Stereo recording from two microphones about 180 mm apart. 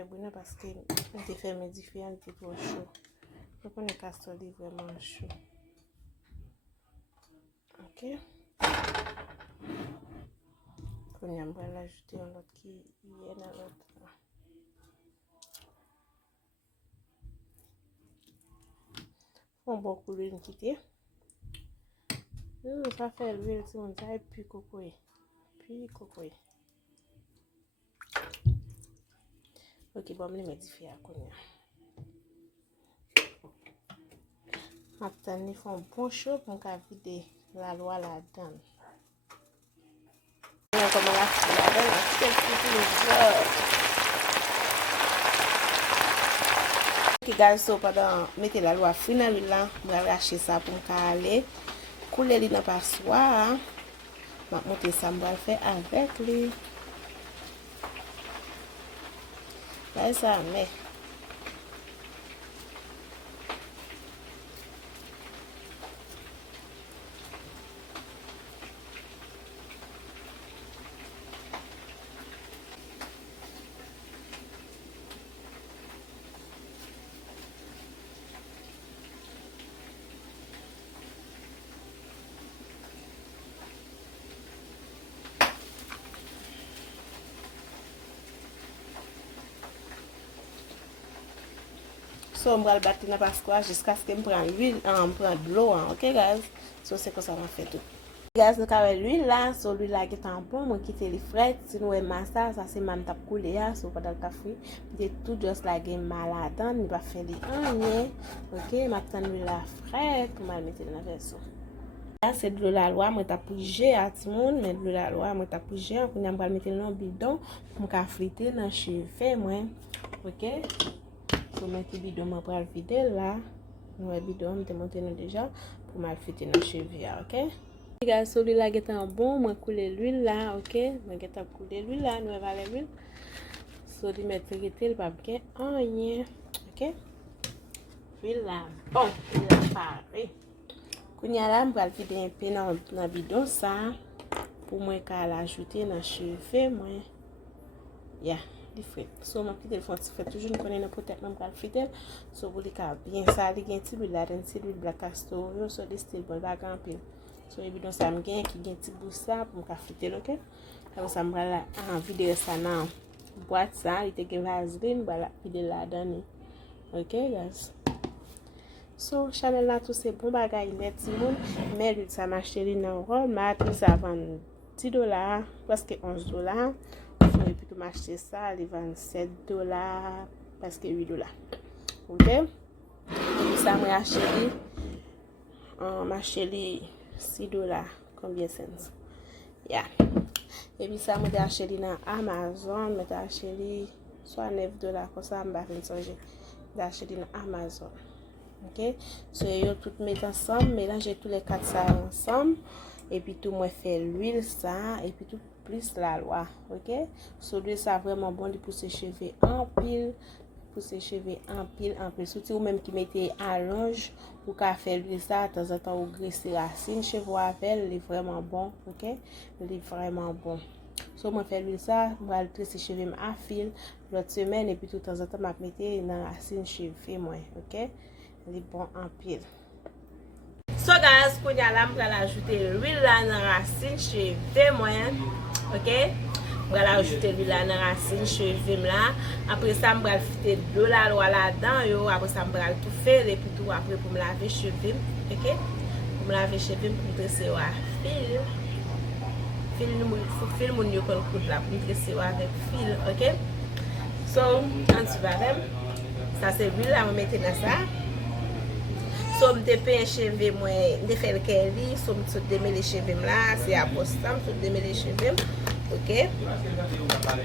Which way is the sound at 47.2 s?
25° left (ahead or behind).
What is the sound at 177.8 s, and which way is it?
A woman's voice, 15° left (ahead or behind).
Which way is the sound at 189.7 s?
10° left (ahead or behind).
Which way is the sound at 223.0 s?
20° left (ahead or behind).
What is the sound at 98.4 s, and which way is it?
A woman's voice, 20° left (ahead or behind).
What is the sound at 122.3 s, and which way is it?
Speech, 20° left (ahead or behind).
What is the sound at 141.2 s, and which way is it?
A woman's voice, 20° left (ahead or behind).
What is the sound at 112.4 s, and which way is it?
Speech, 35° left (ahead or behind).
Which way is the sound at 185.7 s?
10° left (ahead or behind).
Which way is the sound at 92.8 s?
50° left (ahead or behind).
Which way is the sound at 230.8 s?
Centre (ahead or behind).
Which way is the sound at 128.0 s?
Centre (ahead or behind).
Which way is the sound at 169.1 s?
25° left (ahead or behind).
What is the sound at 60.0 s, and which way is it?
Speech, 45° left (ahead or behind).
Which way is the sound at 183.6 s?
15° left (ahead or behind).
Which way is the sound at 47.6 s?
40° left (ahead or behind).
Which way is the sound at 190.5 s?
25° left (ahead or behind).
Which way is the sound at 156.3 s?
25° left (ahead or behind).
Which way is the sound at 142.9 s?
30° left (ahead or behind).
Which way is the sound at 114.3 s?
30° left (ahead or behind).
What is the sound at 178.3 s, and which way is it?
A woman's voice, 15° left (ahead or behind).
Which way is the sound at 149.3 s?
30° left (ahead or behind).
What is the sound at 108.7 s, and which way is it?
A woman's voice, 20° left (ahead or behind).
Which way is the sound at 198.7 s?
20° left (ahead or behind).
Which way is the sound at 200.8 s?
30° left (ahead or behind).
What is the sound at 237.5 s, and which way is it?
A woman's voice, 5° right (ahead or behind).